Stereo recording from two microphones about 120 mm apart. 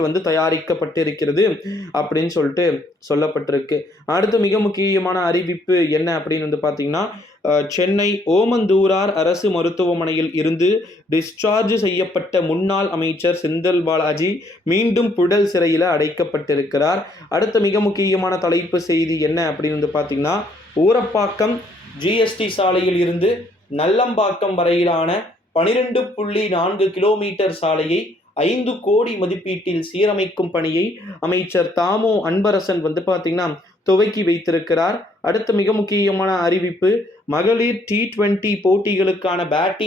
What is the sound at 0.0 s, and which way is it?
Speech, 25° left (ahead or behind).